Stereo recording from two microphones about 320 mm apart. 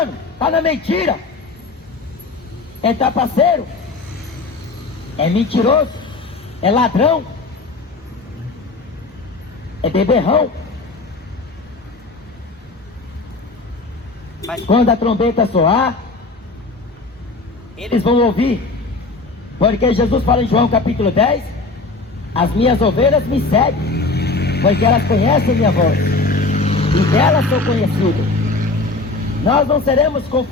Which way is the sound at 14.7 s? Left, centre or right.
Centre.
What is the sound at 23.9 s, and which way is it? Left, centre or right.
Vehicle, left.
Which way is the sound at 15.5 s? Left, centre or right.
Centre.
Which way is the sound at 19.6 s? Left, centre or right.
Centre.